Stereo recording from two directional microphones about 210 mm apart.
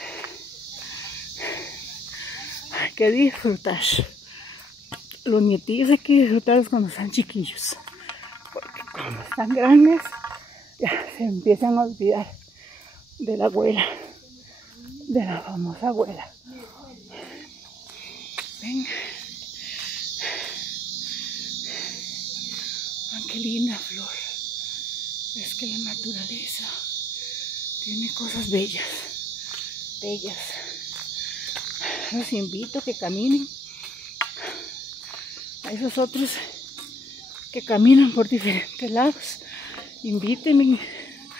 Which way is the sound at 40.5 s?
20° left (ahead or behind).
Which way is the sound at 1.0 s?
15° left (ahead or behind).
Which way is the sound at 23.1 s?
5° left (ahead or behind).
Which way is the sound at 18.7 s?
55° left (ahead or behind).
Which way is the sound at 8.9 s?
Centre (ahead or behind).